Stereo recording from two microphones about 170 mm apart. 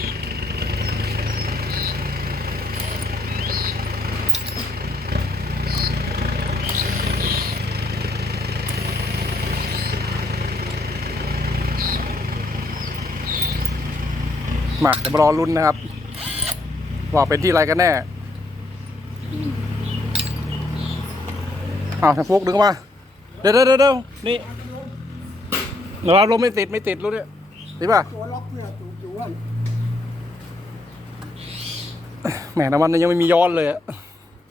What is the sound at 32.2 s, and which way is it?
A man's voice, 20° right (ahead or behind).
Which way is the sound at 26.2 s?
20° right (ahead or behind).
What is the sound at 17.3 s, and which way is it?
A man's voice, 20° right (ahead or behind).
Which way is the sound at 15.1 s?
15° right (ahead or behind).